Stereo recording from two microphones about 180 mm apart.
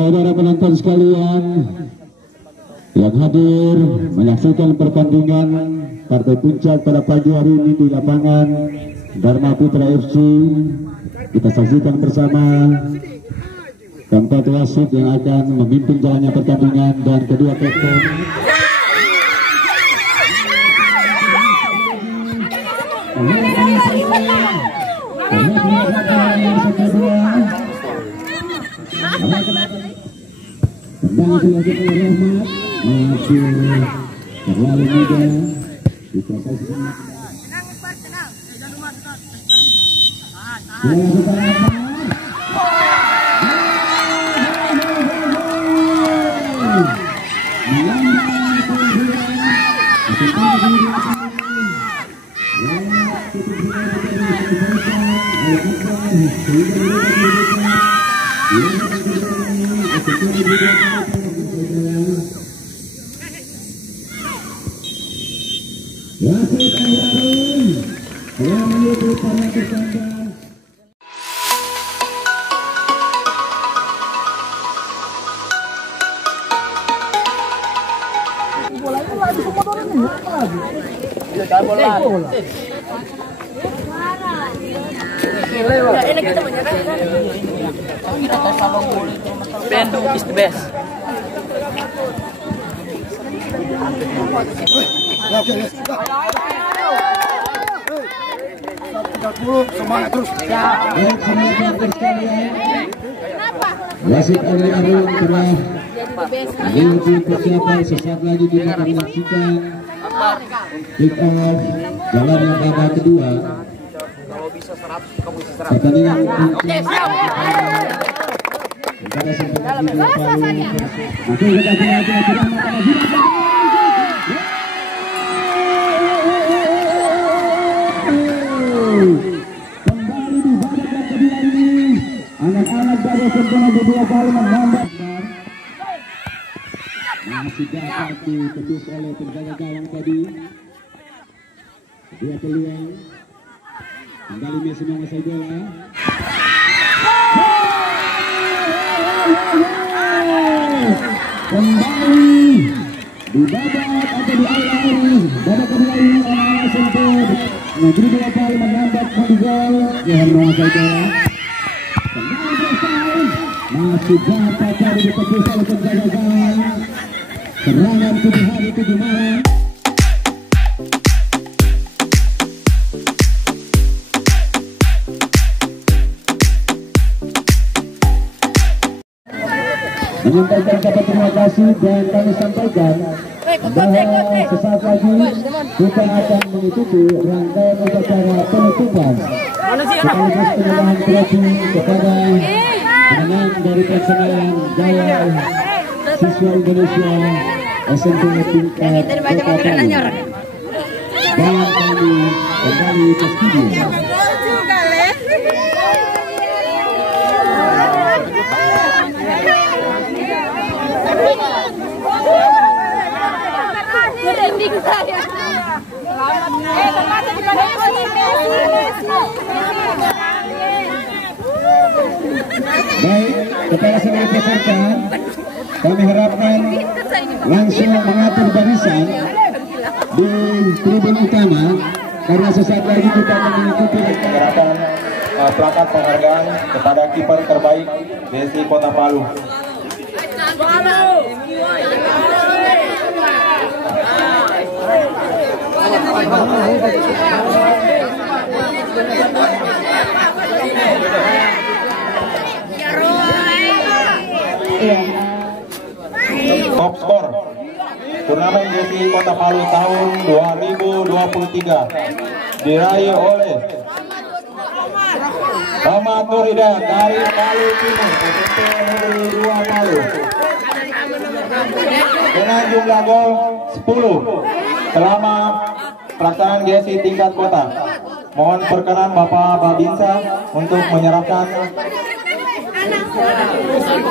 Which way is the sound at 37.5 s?
15° left (ahead or behind).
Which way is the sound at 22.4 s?
30° left (ahead or behind).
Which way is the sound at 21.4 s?
40° left (ahead or behind).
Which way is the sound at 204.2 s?
40° right (ahead or behind).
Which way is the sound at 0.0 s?
35° right (ahead or behind).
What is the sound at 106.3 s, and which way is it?
Speech, 25° left (ahead or behind).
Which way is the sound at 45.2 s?
10° left (ahead or behind).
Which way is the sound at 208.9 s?
55° right (ahead or behind).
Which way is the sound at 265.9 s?
35° right (ahead or behind).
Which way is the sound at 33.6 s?
10° left (ahead or behind).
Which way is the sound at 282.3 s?
50° right (ahead or behind).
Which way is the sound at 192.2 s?
50° right (ahead or behind).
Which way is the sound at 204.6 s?
65° right (ahead or behind).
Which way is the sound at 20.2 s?
60° left (ahead or behind).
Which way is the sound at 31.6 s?
70° left (ahead or behind).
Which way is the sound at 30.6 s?
5° left (ahead or behind).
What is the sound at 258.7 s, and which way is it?
Speech, 60° right (ahead or behind).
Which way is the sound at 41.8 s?
20° left (ahead or behind).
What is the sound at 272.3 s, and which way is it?
A man's voice, 45° right (ahead or behind).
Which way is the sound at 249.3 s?
65° left (ahead or behind).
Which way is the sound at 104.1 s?
65° left (ahead or behind).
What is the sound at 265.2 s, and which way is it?
Chatter, 30° left (ahead or behind).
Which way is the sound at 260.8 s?
35° right (ahead or behind).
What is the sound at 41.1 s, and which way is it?
Speech, 20° left (ahead or behind).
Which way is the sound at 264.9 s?
40° left (ahead or behind).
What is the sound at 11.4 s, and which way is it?
A man's voice, 35° right (ahead or behind).